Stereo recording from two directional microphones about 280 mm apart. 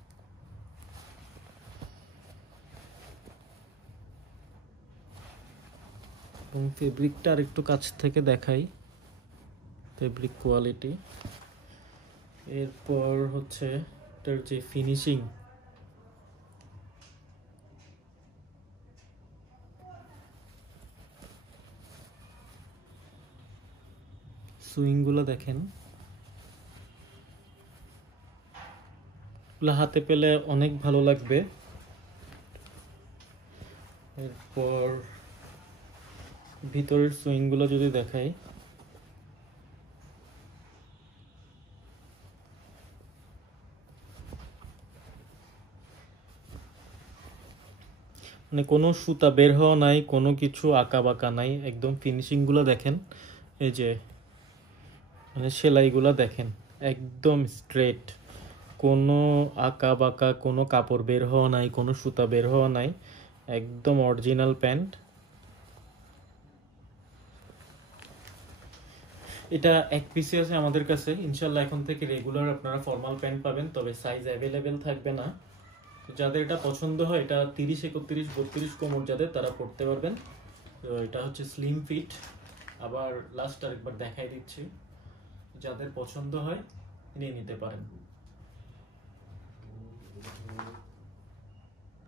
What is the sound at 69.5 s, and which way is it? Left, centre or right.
Speech, right.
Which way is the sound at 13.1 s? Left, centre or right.
Right.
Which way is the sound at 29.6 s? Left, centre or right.
Right.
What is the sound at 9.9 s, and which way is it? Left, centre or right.
Speech, right.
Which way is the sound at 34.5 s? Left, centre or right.
Right.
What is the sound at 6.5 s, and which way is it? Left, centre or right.
Speech, right.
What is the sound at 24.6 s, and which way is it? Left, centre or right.
Speech, right.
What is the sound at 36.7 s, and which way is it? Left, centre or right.
Speech, right.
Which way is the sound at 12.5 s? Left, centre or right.
Right.